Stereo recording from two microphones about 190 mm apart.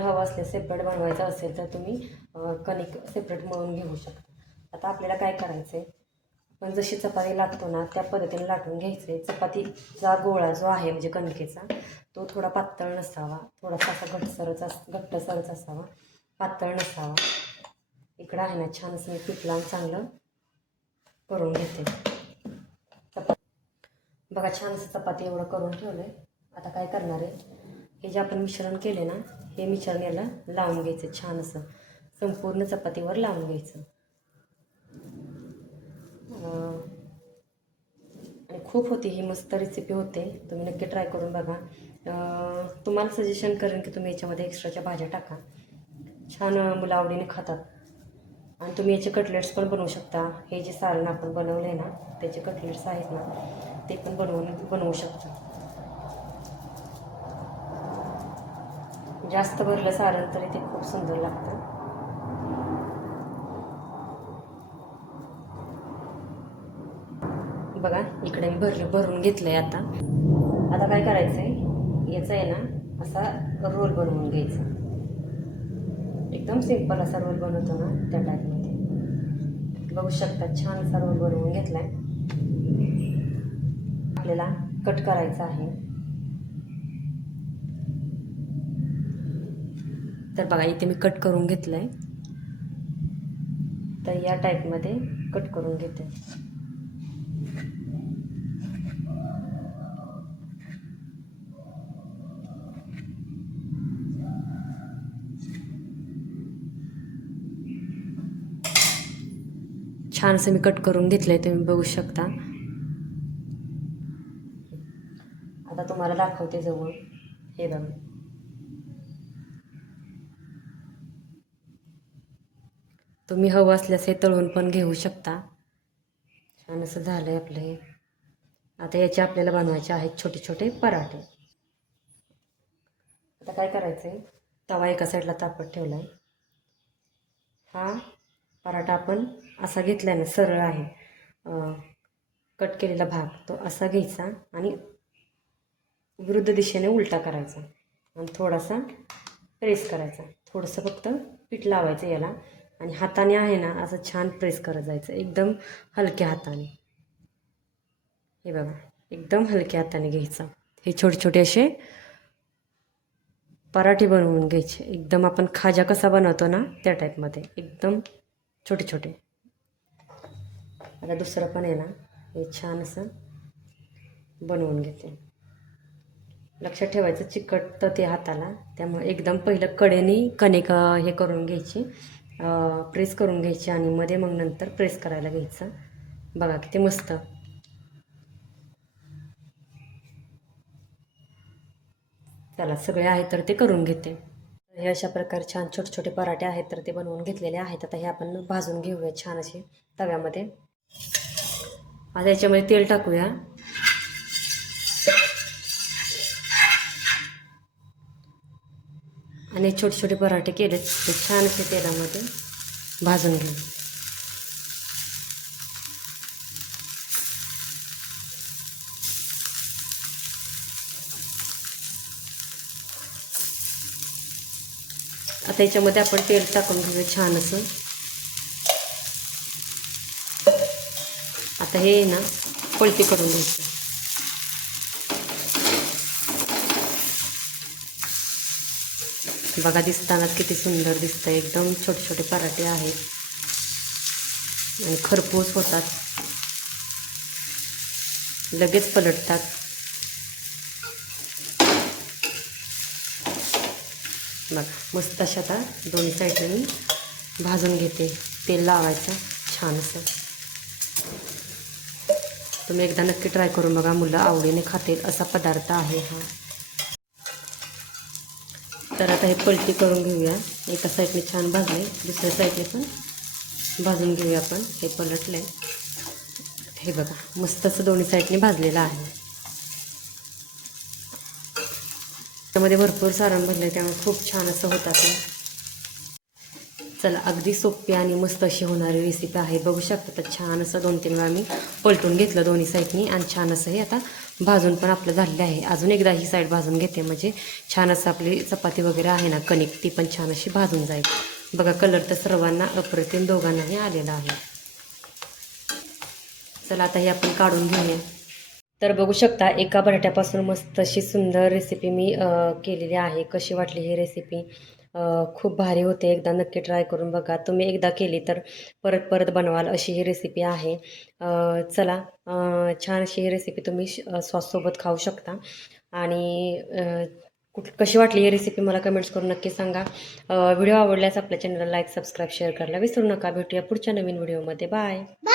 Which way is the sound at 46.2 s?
35° right (ahead or behind).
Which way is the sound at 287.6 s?
45° right (ahead or behind).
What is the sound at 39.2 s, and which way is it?
A woman's voice, 35° right (ahead or behind).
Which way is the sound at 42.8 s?
35° right (ahead or behind).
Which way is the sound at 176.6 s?
45° right (ahead or behind).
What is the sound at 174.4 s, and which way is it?
A woman's voice, 45° right (ahead or behind).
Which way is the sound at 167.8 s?
55° right (ahead or behind).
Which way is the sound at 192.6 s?
45° right (ahead or behind).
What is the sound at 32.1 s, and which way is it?
A woman's voice, 40° right (ahead or behind).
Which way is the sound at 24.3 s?
35° right (ahead or behind).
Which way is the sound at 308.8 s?
Centre (ahead or behind).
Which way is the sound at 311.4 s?
Centre (ahead or behind).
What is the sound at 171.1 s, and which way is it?
A woman's voice, 40° right (ahead or behind).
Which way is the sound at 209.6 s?
50° right (ahead or behind).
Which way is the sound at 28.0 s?
40° right (ahead or behind).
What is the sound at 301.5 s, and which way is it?
A woman's voice, 50° right (ahead or behind).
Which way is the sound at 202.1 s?
55° right (ahead or behind).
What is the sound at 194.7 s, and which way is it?
Speech, centre (ahead or behind).